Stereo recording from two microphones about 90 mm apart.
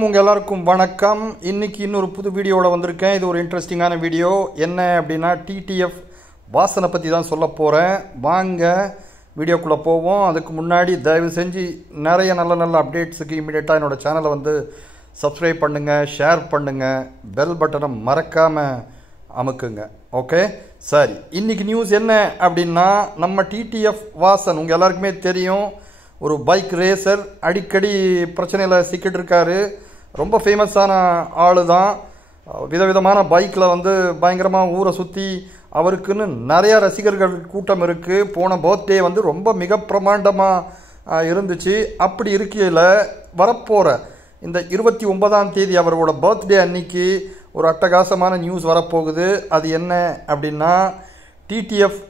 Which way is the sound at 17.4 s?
15° right (ahead or behind).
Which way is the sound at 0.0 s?
20° right (ahead or behind).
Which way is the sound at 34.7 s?
20° right (ahead or behind).